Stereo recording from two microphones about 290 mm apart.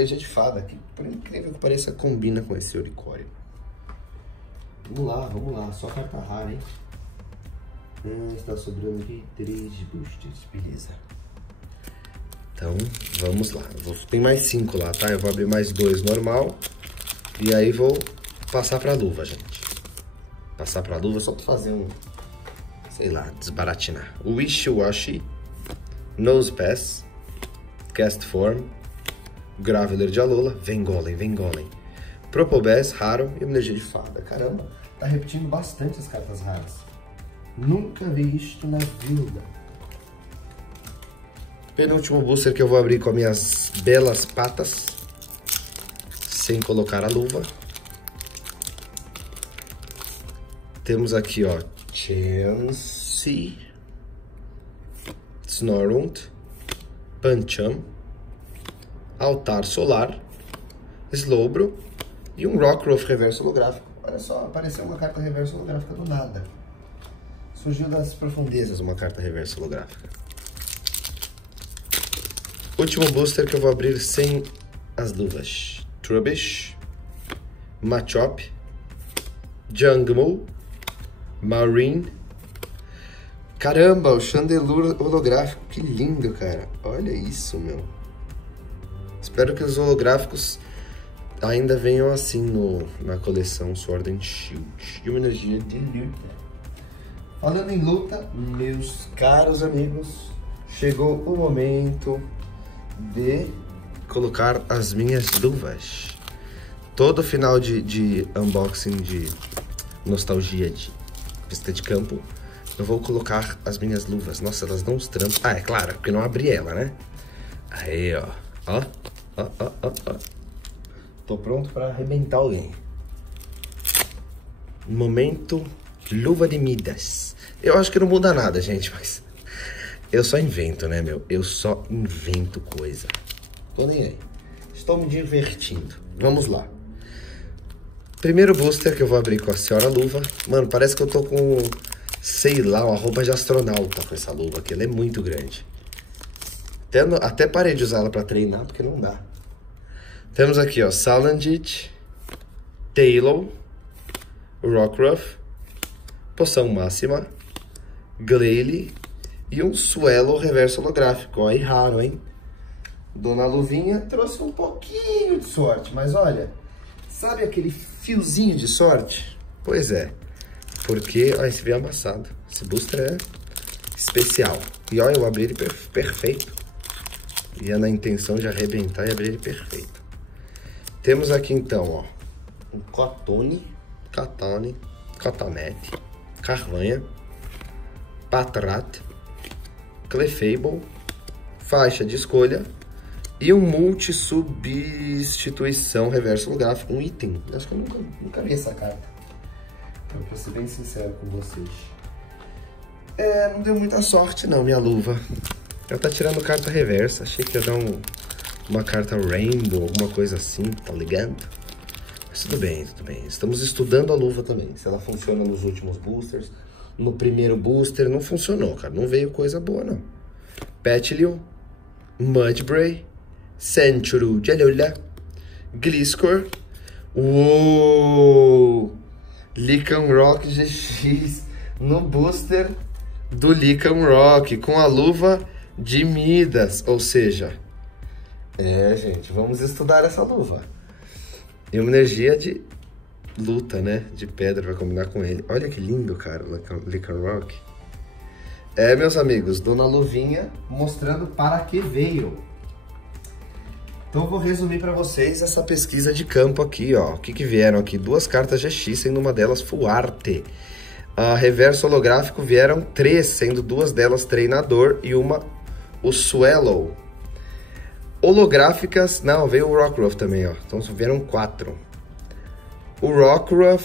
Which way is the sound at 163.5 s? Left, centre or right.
Centre.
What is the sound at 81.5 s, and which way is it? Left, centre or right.
Speech, centre.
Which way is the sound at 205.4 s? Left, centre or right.
Centre.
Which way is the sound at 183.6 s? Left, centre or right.
Centre.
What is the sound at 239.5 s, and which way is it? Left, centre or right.
A man's voice, left.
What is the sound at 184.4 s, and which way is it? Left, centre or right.
Speech, centre.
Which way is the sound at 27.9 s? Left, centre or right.
Centre.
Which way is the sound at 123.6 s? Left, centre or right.
Centre.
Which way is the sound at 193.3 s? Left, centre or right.
Centre.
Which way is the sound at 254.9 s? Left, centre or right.
Left.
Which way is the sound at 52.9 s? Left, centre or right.
Left.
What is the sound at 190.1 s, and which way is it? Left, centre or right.
Speech, centre.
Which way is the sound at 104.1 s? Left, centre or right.
Centre.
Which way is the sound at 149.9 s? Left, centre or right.
Centre.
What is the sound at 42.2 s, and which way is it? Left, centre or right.
Speech, centre.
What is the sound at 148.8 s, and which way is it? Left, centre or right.
A man's voice, left.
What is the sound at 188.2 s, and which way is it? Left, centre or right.
Music, centre.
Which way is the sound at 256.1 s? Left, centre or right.
Centre.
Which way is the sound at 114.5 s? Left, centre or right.
Centre.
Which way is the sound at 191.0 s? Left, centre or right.
Centre.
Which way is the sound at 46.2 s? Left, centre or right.
Centre.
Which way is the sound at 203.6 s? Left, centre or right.
Left.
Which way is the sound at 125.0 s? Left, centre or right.
Centre.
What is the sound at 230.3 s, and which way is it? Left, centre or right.
Speech, centre.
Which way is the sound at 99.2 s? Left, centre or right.
Left.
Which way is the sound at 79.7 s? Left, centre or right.
Centre.